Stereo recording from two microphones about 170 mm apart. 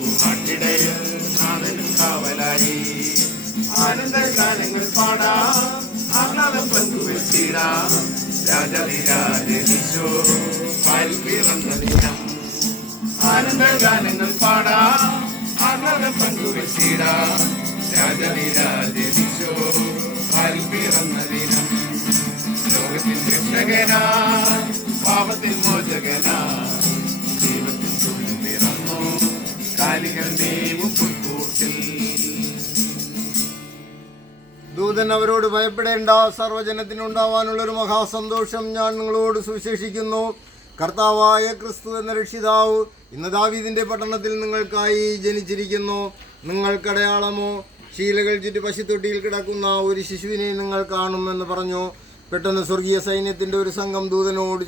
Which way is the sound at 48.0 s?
80° right.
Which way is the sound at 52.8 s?
35° right (ahead or behind).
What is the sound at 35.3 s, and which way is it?
A man's voice, 25° right (ahead or behind).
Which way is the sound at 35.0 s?
40° right (ahead or behind).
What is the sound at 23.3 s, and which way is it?
Music, 70° right (ahead or behind).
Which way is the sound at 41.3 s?
35° right (ahead or behind).